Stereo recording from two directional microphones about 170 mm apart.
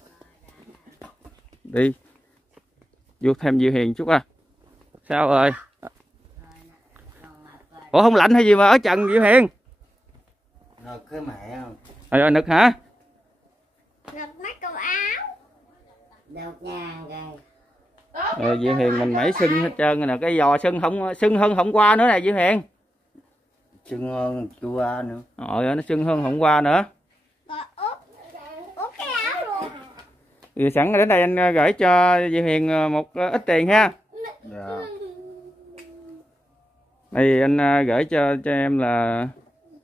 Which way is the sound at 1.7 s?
10° left (ahead or behind).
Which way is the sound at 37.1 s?
5° left (ahead or behind).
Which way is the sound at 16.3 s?
75° right (ahead or behind).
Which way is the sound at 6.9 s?
10° right (ahead or behind).